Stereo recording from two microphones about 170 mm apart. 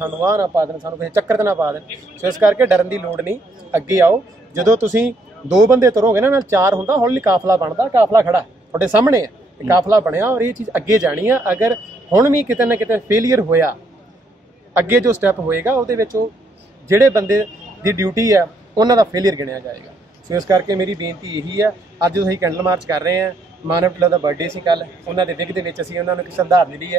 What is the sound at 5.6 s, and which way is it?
Speech, 20° right (ahead or behind).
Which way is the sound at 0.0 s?
20° right (ahead or behind).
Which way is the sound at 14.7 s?
15° right (ahead or behind).